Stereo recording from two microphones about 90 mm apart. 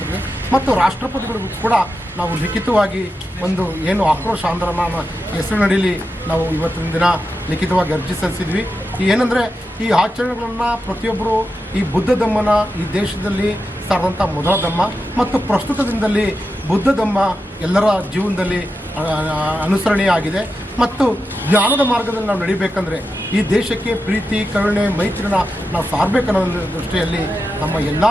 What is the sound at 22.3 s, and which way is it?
A man's voice, 5° right (ahead or behind).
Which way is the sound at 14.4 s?
25° right (ahead or behind).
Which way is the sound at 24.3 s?
15° right (ahead or behind).